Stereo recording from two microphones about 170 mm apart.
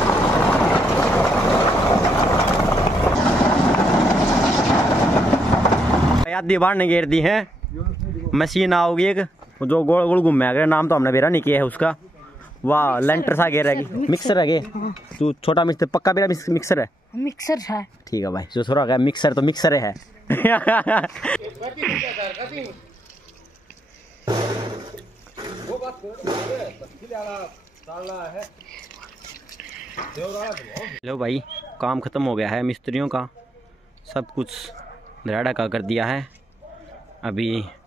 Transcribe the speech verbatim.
दीवार ने घेर दी है। मशीन आओगी एक जो गोल गोल घूमे, नाम तो हमने बेरा नहीं किया है उसका। वाह लेंटर सा घेर रहेगी, मिक्सर है तू छोटा मिक्सर पक्का बेरा मिक्सर है, मिक्सर है ठीक है भाई। जो थोड़ा गया मिक्सर तो मिक्सर है। लो भाई काम खत्म हो गया है मिस्त्रियों का, सब कुछ धराड़ा का कर दिया है। अभी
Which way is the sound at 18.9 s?
25° left (ahead or behind).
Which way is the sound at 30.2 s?
Centre (ahead or behind).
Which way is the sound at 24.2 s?
25° right (ahead or behind).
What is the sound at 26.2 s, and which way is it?
Speech, 25° right (ahead or behind).